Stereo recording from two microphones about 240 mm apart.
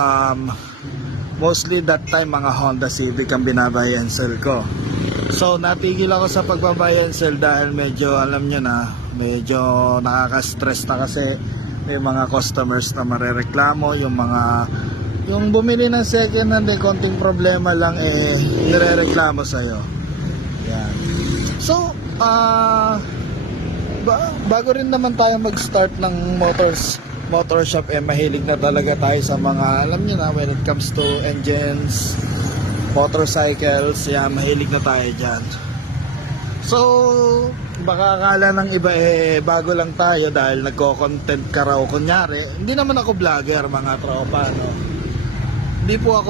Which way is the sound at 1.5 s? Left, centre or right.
Centre.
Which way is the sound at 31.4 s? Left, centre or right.
Right.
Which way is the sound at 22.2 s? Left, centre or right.
Right.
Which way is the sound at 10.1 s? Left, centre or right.
Right.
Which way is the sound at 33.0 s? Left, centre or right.
Centre.